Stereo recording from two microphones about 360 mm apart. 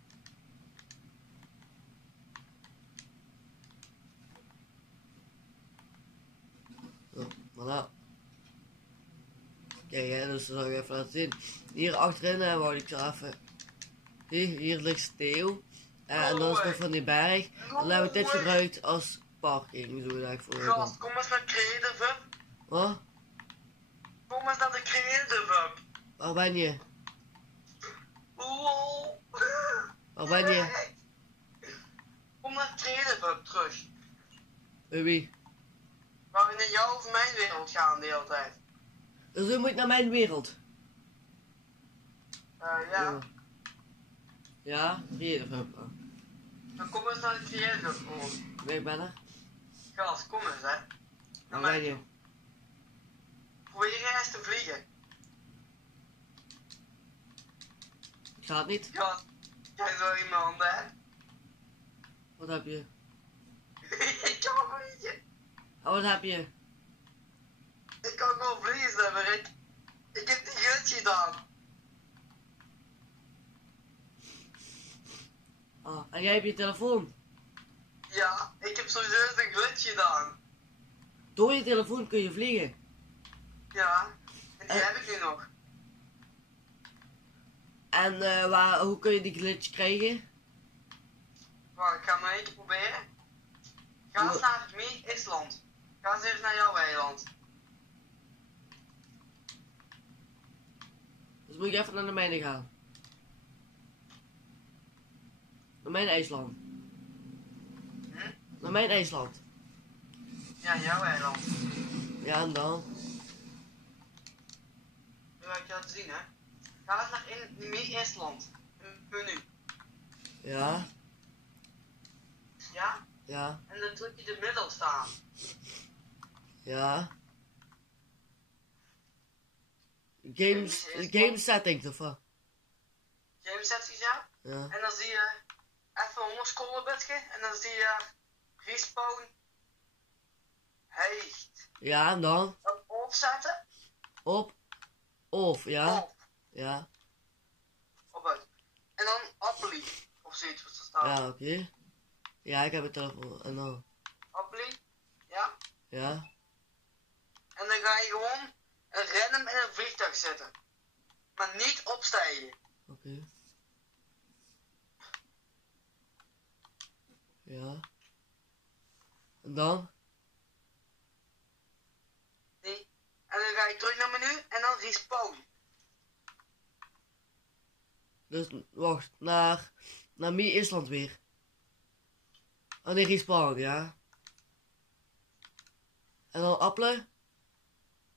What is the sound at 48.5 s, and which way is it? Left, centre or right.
Speech, centre.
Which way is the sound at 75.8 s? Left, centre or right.
Centre.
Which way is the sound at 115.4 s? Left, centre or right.
Centre.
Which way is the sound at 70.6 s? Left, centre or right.
Centre.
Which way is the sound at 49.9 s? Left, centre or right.
Centre.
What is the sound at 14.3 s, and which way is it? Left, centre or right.
Speech, right.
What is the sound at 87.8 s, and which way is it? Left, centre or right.
A man's voice, centre.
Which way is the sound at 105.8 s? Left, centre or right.
Centre.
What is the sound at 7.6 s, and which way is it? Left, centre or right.
Speech, right.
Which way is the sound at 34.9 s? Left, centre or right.
Right.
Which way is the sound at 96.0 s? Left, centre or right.
Centre.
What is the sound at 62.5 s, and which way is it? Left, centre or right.
Speech, centre.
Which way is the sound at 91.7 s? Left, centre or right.
Centre.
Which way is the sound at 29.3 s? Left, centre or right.
Centre.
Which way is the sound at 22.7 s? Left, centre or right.
Right.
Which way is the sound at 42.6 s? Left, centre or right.
Centre.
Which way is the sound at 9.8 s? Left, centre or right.
Right.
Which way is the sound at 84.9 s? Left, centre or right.
Centre.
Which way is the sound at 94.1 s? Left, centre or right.
Centre.